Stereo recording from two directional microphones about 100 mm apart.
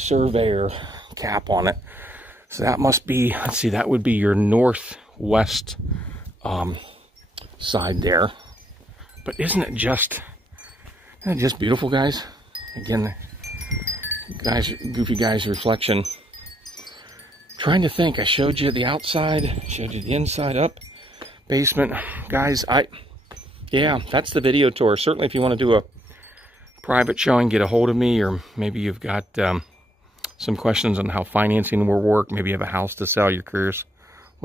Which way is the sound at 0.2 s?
80° right.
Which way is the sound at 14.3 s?
45° right (ahead or behind).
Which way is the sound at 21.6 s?
20° right (ahead or behind).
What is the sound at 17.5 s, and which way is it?
Speech, 55° right (ahead or behind).